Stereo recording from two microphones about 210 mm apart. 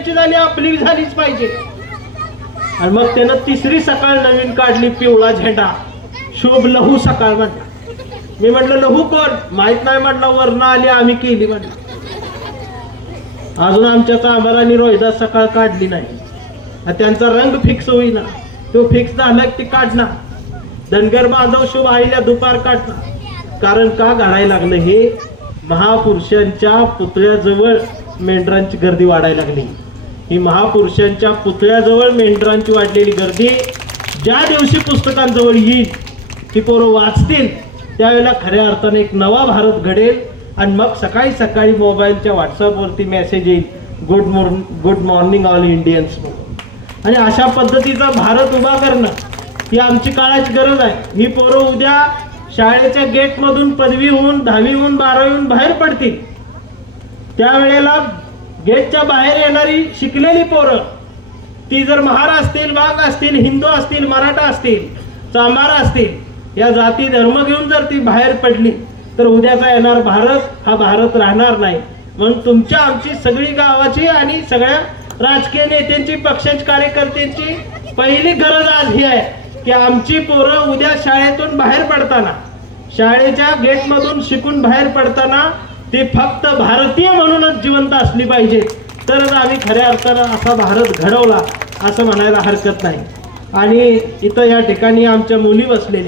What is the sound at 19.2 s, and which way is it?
Speech, 60° left (ahead or behind).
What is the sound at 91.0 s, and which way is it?
Speech, 60° left (ahead or behind).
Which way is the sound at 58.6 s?
55° left (ahead or behind).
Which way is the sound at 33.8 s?
55° left (ahead or behind).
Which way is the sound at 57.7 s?
60° left (ahead or behind).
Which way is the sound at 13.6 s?
60° left (ahead or behind).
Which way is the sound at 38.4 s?
60° left (ahead or behind).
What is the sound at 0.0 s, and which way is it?
A man's voice, 60° left (ahead or behind).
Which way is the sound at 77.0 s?
60° left (ahead or behind).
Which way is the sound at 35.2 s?
60° left (ahead or behind).